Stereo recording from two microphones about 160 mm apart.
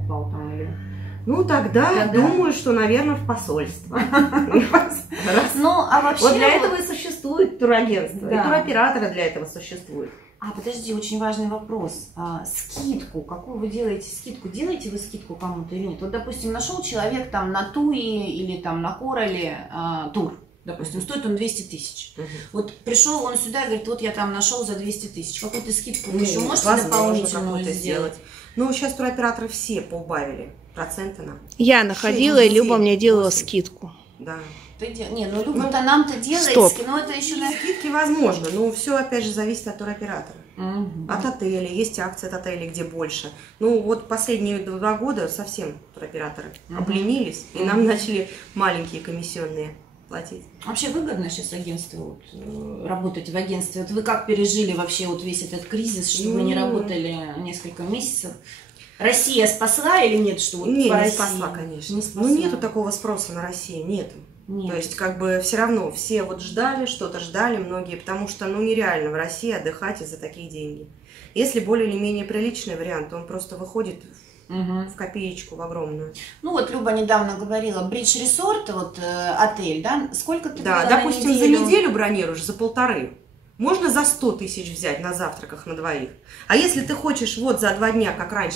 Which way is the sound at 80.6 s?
5° left (ahead or behind).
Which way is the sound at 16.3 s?
5° right (ahead or behind).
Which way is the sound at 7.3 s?
5° left (ahead or behind).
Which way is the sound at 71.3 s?
5° left (ahead or behind).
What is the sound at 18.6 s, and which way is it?
Speech, 5° right (ahead or behind).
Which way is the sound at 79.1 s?
15° right (ahead or behind).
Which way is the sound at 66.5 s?
5° left (ahead or behind).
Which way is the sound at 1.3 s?
10° left (ahead or behind).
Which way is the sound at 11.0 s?
5° right (ahead or behind).